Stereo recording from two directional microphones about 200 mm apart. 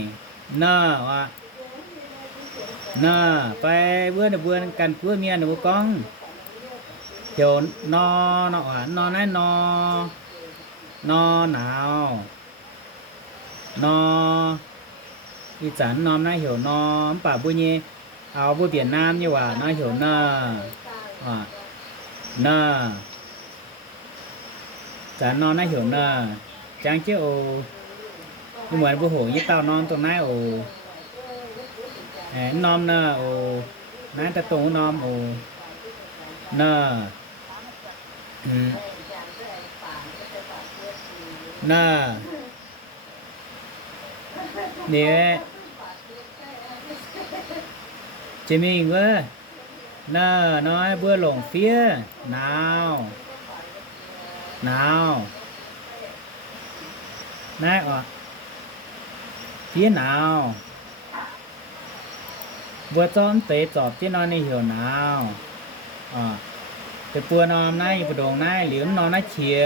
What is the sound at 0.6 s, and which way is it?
Speech, 60° right (ahead or behind).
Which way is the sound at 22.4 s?
60° right (ahead or behind).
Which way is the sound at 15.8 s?
60° right (ahead or behind).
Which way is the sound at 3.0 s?
55° right (ahead or behind).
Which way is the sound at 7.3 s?
60° right (ahead or behind).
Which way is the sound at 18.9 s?
60° right (ahead or behind).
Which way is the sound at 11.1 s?
55° right (ahead or behind).